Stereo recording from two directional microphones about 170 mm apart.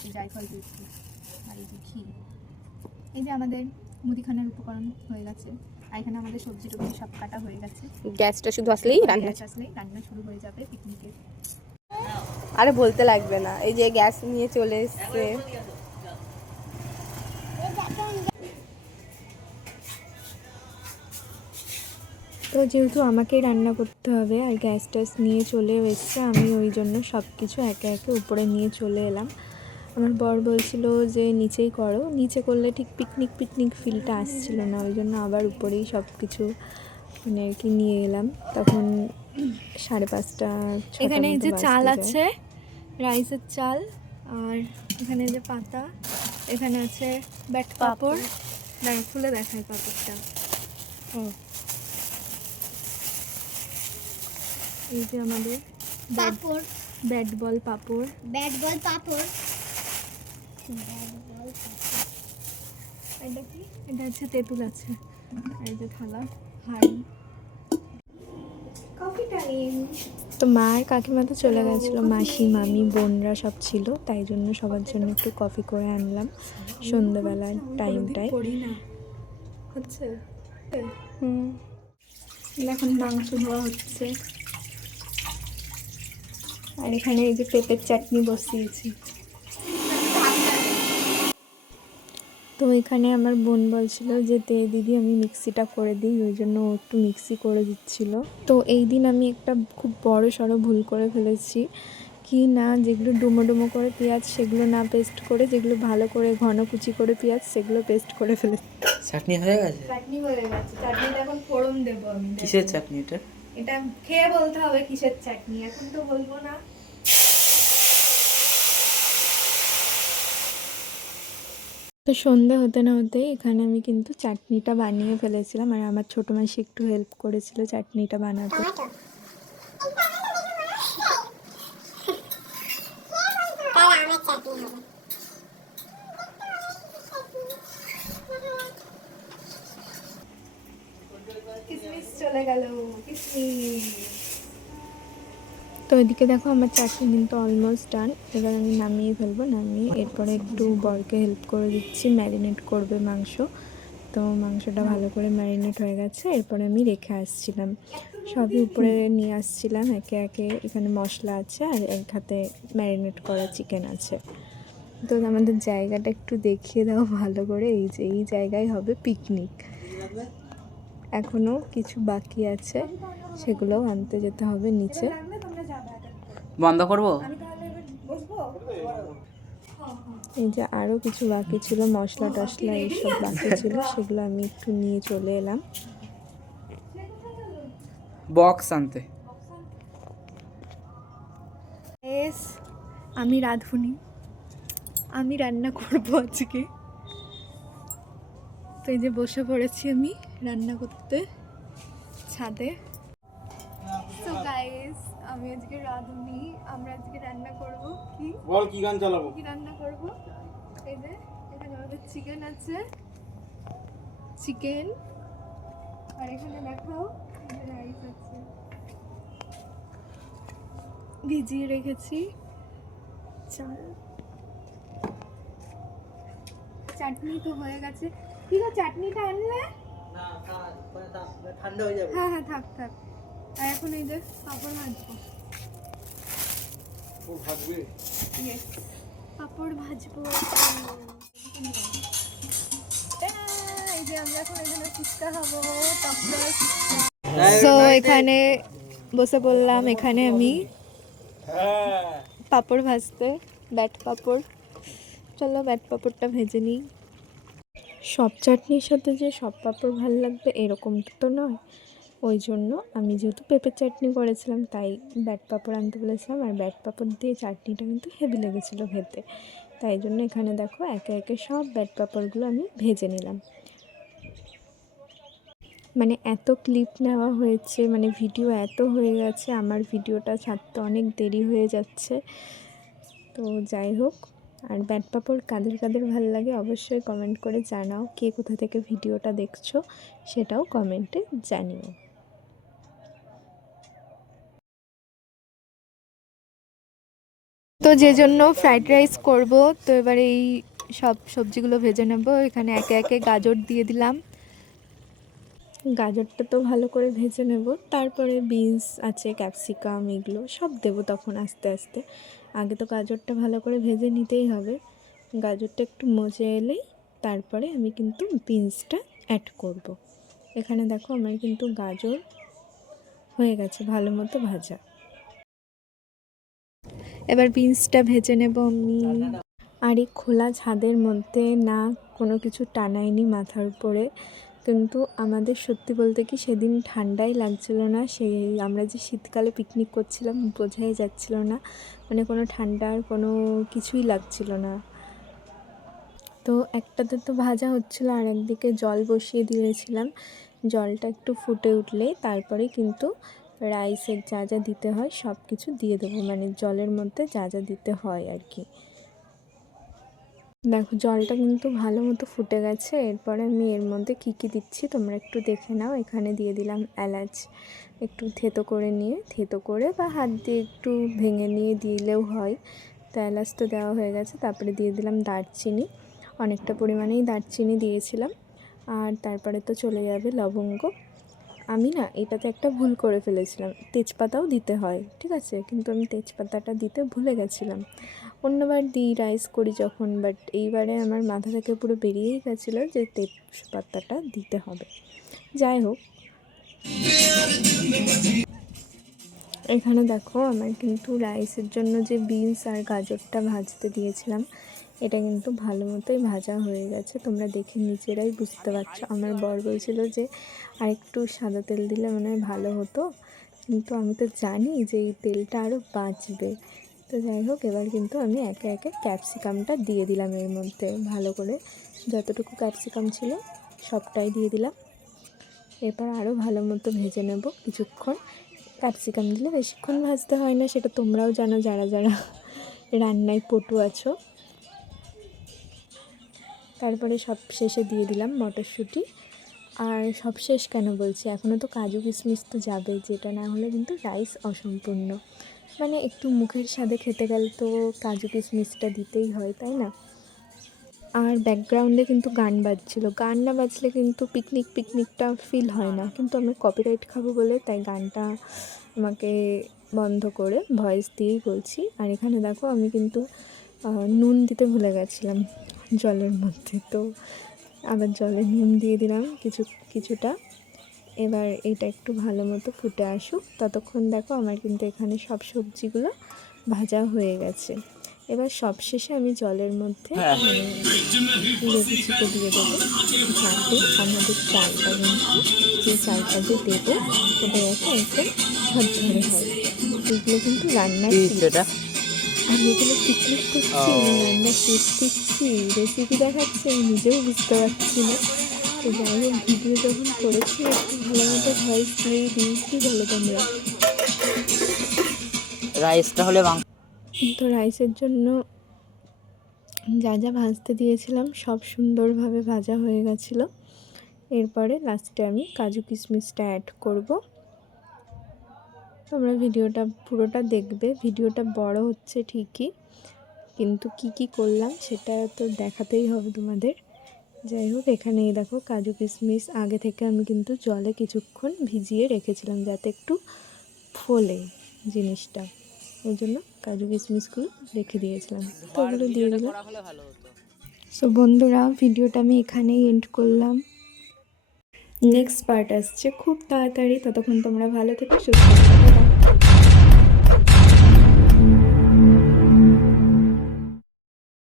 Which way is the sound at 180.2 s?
35° left (ahead or behind).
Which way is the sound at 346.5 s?
30° left (ahead or behind).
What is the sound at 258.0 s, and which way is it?
Speech, 45° left (ahead or behind).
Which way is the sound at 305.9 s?
40° left (ahead or behind).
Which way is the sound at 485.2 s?
30° right (ahead or behind).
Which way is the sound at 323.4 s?
40° left (ahead or behind).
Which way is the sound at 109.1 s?
50° right (ahead or behind).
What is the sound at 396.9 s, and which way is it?
Music, 35° right (ahead or behind).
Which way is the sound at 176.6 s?
5° right (ahead or behind).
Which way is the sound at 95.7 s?
20° left (ahead or behind).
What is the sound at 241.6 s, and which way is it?
Speech, 40° right (ahead or behind).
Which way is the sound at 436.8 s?
25° left (ahead or behind).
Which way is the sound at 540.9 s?
45° left (ahead or behind).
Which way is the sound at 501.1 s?
30° right (ahead or behind).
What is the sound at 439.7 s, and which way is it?
A woman's voice, 25° left (ahead or behind).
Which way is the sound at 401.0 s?
10° left (ahead or behind).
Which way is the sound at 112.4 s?
10° left (ahead or behind).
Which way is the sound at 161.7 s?
40° left (ahead or behind).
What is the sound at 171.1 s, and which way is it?
A woman's voice, 10° left (ahead or behind).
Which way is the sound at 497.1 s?
35° left (ahead or behind).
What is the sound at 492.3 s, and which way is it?
Speech, 30° right (ahead or behind).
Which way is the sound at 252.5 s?
45° left (ahead or behind).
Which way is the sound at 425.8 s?
20° left (ahead or behind).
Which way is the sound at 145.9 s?
50° left (ahead or behind).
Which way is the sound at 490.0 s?
25° right (ahead or behind).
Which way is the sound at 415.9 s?
25° left (ahead or behind).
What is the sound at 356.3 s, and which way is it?
A woman's voice, 25° left (ahead or behind).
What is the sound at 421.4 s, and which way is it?
Speech, 20° left (ahead or behind).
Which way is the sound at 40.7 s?
30° right (ahead or behind).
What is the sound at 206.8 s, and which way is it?
Speech, centre (ahead or behind).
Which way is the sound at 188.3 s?
Centre (ahead or behind).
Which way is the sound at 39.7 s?
25° left (ahead or behind).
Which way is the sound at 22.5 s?
30° left (ahead or behind).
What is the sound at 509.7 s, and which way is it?
A woman's voice, 40° left (ahead or behind).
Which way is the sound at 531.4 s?
30° left (ahead or behind).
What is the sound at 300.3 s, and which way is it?
Speech, 50° left (ahead or behind).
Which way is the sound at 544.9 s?
45° left (ahead or behind).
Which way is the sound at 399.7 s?
30° left (ahead or behind).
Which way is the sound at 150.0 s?
50° left (ahead or behind).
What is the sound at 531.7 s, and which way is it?
Speech, 40° left (ahead or behind).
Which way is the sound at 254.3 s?
20° left (ahead or behind).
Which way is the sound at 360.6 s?
35° left (ahead or behind).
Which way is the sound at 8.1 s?
20° right (ahead or behind).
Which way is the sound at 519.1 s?
40° left (ahead or behind).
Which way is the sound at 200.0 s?
30° right (ahead or behind).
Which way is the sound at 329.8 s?
35° left (ahead or behind).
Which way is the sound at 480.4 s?
30° right (ahead or behind).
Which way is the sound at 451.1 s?
45° left (ahead or behind).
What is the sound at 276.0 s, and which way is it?
A woman's voice, 45° left (ahead or behind).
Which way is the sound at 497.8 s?
30° right (ahead or behind).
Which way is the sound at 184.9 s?
35° left (ahead or behind).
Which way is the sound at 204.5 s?
Centre (ahead or behind).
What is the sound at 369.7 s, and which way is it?
Speech, 20° left (ahead or behind).